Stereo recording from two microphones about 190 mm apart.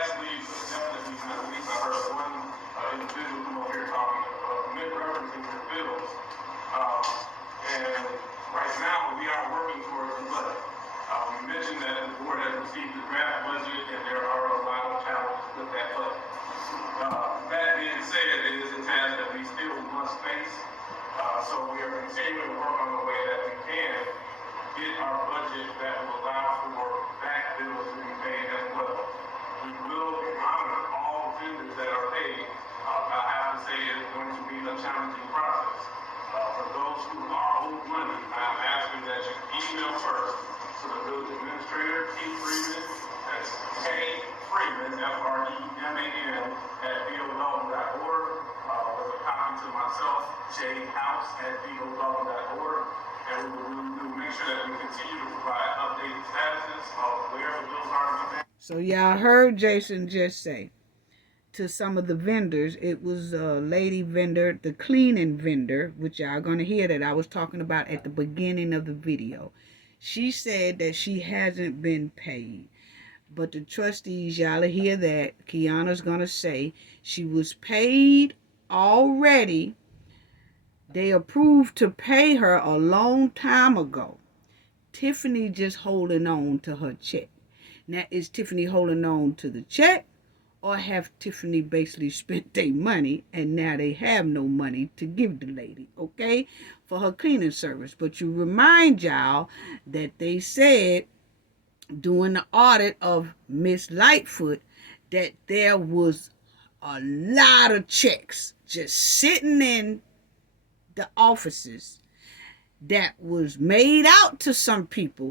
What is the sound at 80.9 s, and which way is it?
Speech, 65° right (ahead or behind).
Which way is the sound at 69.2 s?
65° right (ahead or behind).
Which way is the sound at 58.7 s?
50° right (ahead or behind).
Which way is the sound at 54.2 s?
5° left (ahead or behind).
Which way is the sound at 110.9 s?
65° right (ahead or behind).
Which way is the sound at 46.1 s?
5° left (ahead or behind).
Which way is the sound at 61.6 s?
65° right (ahead or behind).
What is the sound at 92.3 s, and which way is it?
Speech, 65° right (ahead or behind).